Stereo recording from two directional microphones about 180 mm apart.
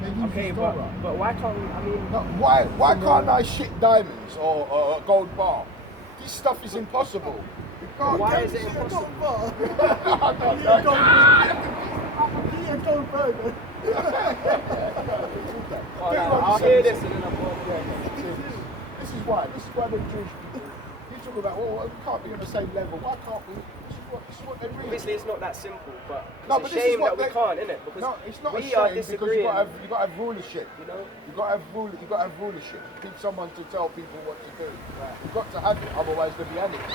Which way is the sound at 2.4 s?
25° right (ahead or behind).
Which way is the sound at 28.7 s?
10° right (ahead or behind).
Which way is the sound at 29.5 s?
25° right (ahead or behind).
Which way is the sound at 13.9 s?
25° right (ahead or behind).